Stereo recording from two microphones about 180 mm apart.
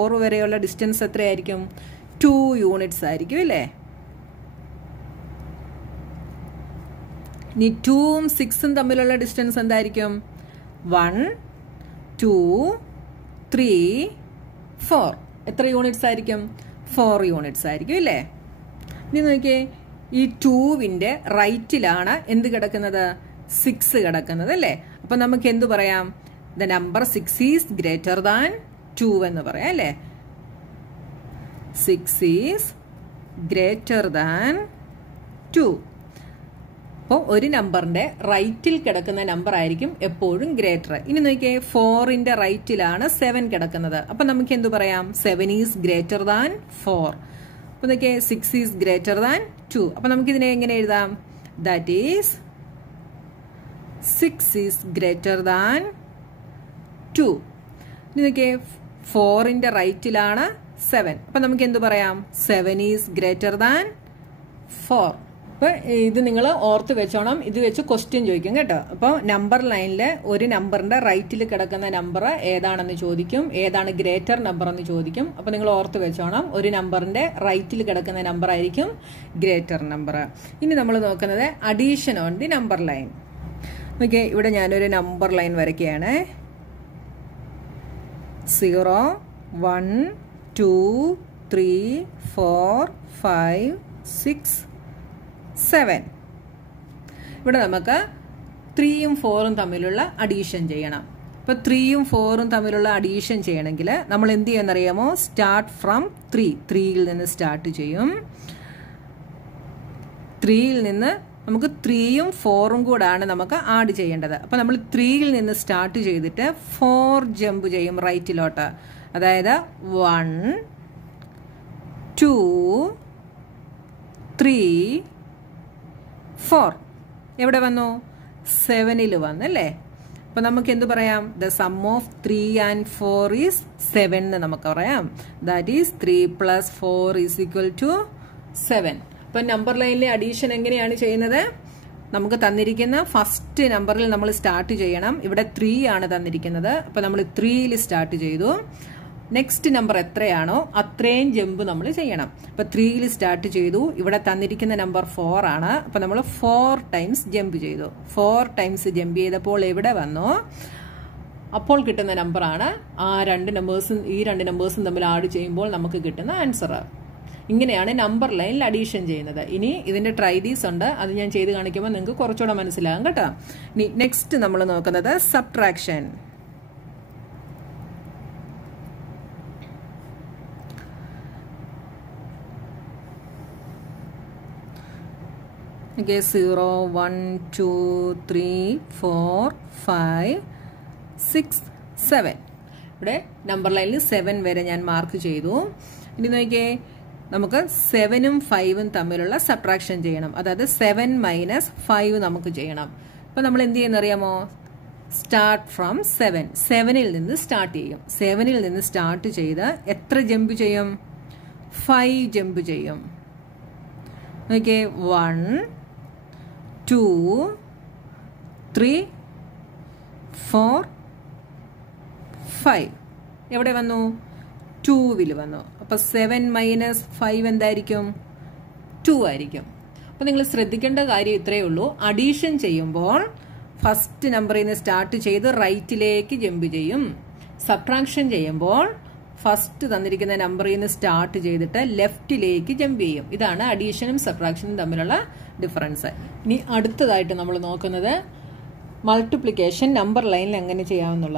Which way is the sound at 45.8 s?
50° right (ahead or behind).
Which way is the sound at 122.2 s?
65° right (ahead or behind).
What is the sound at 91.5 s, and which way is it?
Speech, 60° right (ahead or behind).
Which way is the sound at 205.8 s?
55° right (ahead or behind).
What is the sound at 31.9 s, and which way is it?
A woman's voice, 65° right (ahead or behind).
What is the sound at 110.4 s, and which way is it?
Speech, 60° right (ahead or behind).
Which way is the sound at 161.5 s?
40° right (ahead or behind).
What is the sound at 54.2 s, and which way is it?
A woman's voice, 60° right (ahead or behind).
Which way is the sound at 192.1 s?
65° right (ahead or behind).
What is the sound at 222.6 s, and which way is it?
Speech, 65° right (ahead or behind).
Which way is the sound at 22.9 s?
55° right (ahead or behind).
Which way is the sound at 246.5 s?
40° right (ahead or behind).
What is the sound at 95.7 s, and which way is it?
Speech, 60° right (ahead or behind).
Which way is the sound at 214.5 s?
60° right (ahead or behind).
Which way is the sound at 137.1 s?
60° right (ahead or behind).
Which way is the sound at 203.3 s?
55° right (ahead or behind).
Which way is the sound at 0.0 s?
55° right (ahead or behind).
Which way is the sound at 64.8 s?
45° right (ahead or behind).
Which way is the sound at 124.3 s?
65° right (ahead or behind).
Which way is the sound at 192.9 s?
40° right (ahead or behind).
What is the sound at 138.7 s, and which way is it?
A woman's voice, 45° right (ahead or behind).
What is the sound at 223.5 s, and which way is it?
A woman's voice, 50° right (ahead or behind).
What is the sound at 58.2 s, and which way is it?
A woman's voice, 55° right (ahead or behind).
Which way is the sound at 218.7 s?
65° right (ahead or behind).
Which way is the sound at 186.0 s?
65° right (ahead or behind).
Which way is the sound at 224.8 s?
65° right (ahead or behind).